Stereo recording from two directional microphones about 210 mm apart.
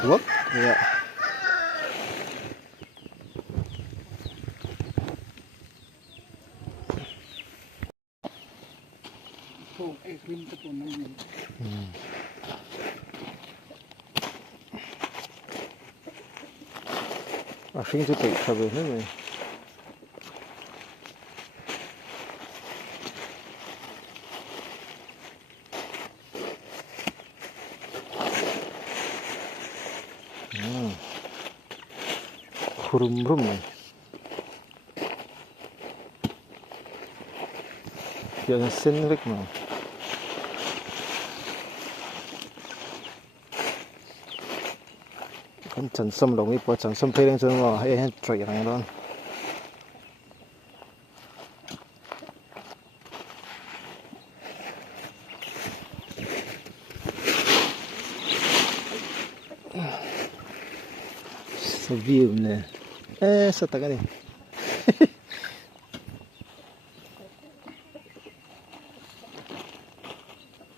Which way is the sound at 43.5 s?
15° left (ahead or behind).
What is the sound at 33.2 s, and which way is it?
Speech, 20° left (ahead or behind).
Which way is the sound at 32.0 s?
5° left (ahead or behind).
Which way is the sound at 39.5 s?
15° left (ahead or behind).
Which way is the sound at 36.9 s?
30° left (ahead or behind).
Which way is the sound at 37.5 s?
45° left (ahead or behind).